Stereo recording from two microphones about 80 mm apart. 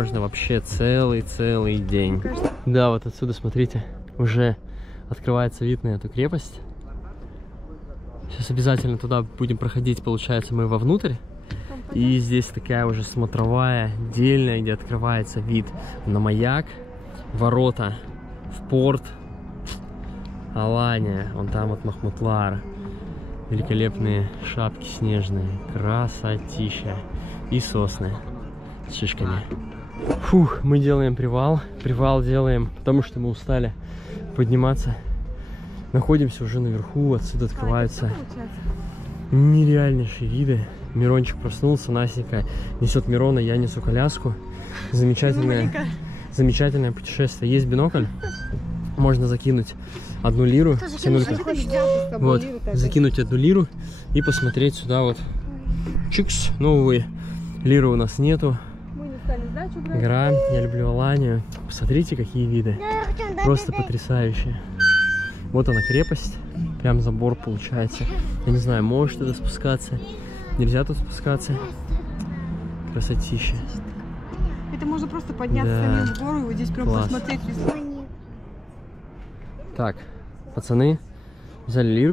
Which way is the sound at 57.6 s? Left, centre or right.
Right.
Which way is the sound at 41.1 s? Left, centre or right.
Right.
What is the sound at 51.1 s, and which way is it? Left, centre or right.
Speech, centre.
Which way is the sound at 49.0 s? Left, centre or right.
Right.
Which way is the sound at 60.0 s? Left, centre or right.
Right.